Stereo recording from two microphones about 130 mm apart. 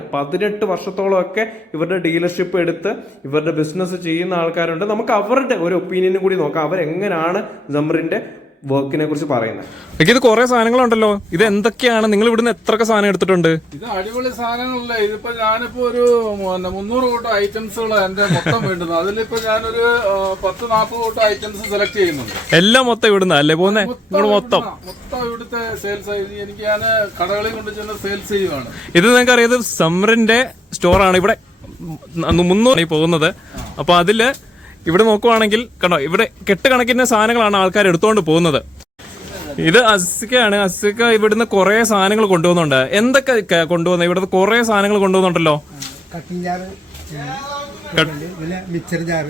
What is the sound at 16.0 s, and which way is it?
Speech, 20° right (ahead or behind).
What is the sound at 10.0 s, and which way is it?
A man's voice, 5° right (ahead or behind).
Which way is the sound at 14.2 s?
35° right (ahead or behind).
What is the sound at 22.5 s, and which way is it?
Speech, 5° right (ahead or behind).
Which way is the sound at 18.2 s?
5° right (ahead or behind).